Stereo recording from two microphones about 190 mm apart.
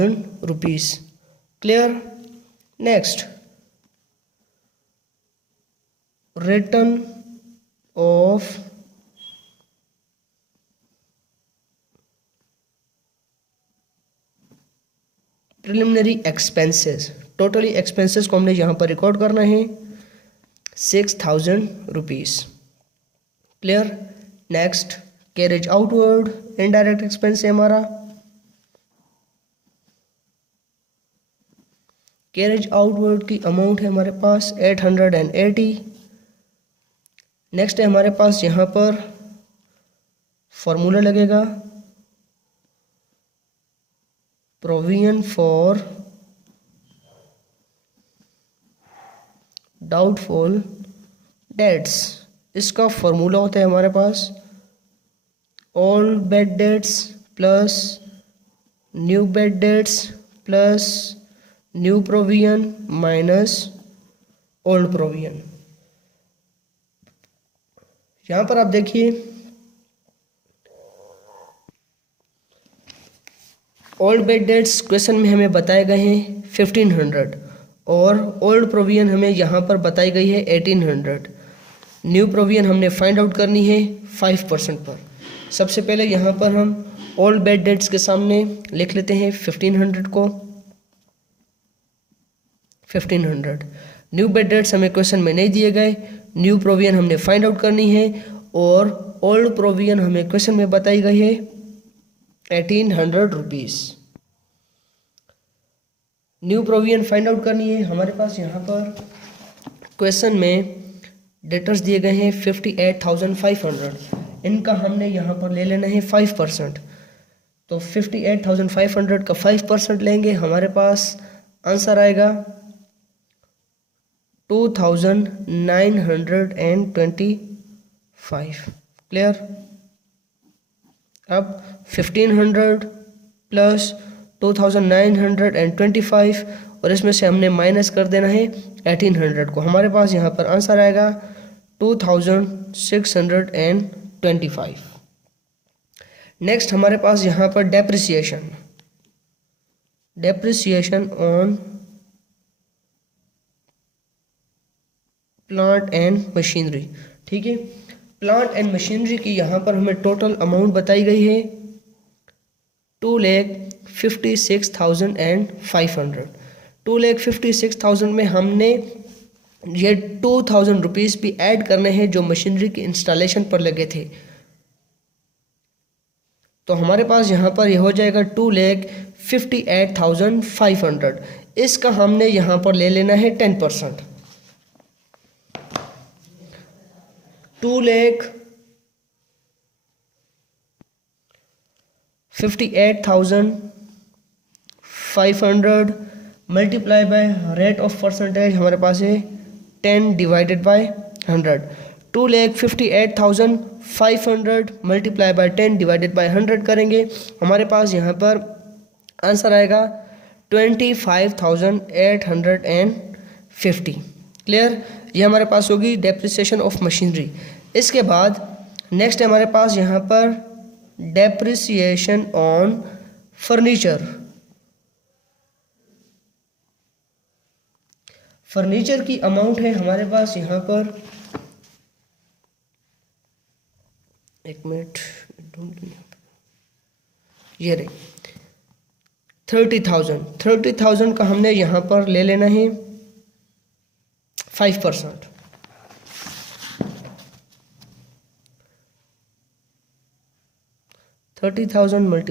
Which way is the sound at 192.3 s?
45° right (ahead or behind).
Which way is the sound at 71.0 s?
30° right (ahead or behind).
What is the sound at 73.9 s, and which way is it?
Speech, 40° right (ahead or behind).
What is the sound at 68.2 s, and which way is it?
Speech, 40° right (ahead or behind).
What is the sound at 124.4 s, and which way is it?
Speech, 50° right (ahead or behind).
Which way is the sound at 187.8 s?
45° right (ahead or behind).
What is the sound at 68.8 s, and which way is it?
Speech, 45° right (ahead or behind).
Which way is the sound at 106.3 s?
30° right (ahead or behind).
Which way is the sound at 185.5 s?
35° right (ahead or behind).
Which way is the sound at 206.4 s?
50° right (ahead or behind).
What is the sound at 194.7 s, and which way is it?
A man's voice, 45° right (ahead or behind).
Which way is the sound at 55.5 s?
60° right (ahead or behind).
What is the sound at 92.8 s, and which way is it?
Speech, 50° right (ahead or behind).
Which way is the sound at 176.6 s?
50° right (ahead or behind).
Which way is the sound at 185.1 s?
15° right (ahead or behind).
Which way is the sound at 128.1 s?
50° right (ahead or behind).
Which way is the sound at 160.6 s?
50° right (ahead or behind).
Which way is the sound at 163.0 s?
50° right (ahead or behind).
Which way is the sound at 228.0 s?
55° right (ahead or behind).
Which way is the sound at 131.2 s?
50° right (ahead or behind).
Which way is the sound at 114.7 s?
55° right (ahead or behind).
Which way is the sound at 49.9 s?
55° right (ahead or behind).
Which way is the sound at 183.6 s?
35° right (ahead or behind).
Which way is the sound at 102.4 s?
45° right (ahead or behind).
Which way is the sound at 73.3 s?
50° right (ahead or behind).